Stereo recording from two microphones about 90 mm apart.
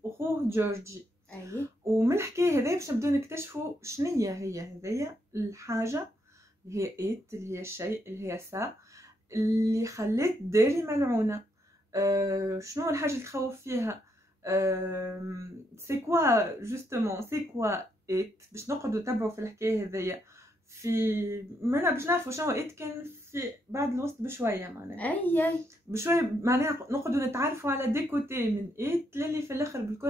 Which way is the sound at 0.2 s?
30° right (ahead or behind).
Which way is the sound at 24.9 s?
20° left (ahead or behind).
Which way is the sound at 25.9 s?
30° right (ahead or behind).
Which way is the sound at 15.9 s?
30° right (ahead or behind).